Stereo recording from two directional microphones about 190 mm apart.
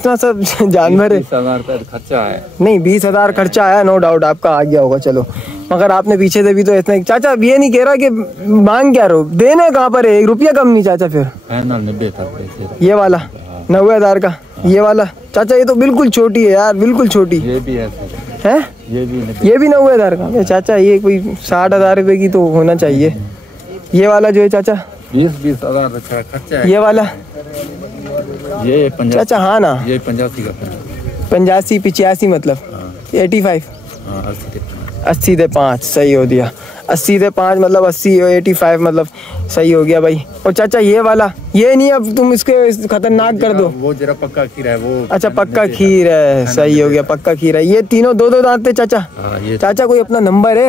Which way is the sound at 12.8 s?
Centre (ahead or behind).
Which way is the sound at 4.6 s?
20° right (ahead or behind).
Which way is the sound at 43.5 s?
75° left (ahead or behind).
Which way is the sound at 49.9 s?
20° left (ahead or behind).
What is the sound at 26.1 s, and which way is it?
Speech, 65° left (ahead or behind).